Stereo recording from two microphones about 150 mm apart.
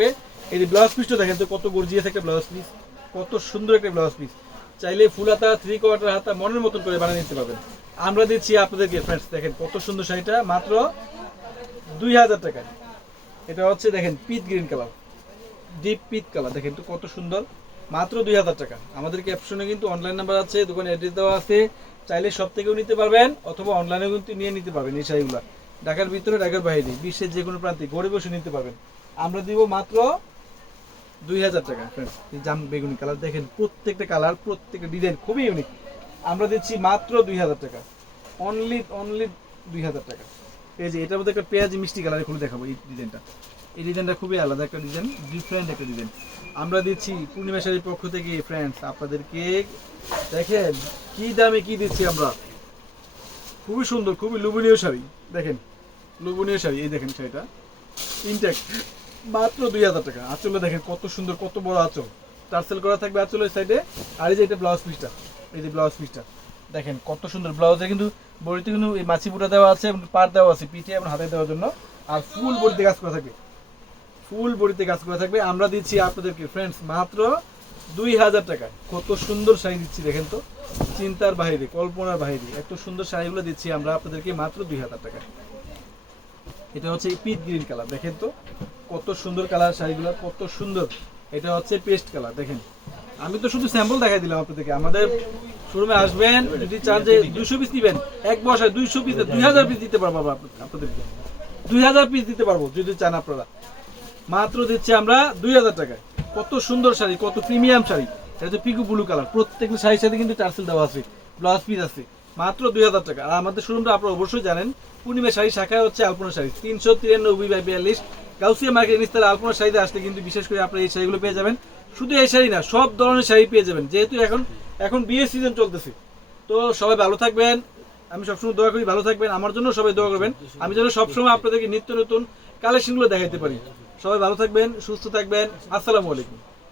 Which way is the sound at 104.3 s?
10° right (ahead or behind).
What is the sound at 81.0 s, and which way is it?
Speech, 5° right (ahead or behind).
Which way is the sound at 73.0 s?
10° right (ahead or behind).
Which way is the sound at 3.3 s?
10° right (ahead or behind).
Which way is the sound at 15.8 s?
5° right (ahead or behind).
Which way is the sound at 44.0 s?
25° right (ahead or behind).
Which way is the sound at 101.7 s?
10° right (ahead or behind).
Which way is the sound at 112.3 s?
15° right (ahead or behind).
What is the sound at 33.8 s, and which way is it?
Speech, 20° right (ahead or behind).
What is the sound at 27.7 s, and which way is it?
A man's voice, centre (ahead or behind).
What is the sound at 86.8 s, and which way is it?
Speech, 15° right (ahead or behind).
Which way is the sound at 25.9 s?
10° right (ahead or behind).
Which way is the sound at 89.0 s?
10° right (ahead or behind).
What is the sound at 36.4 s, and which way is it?
A man's voice, centre (ahead or behind).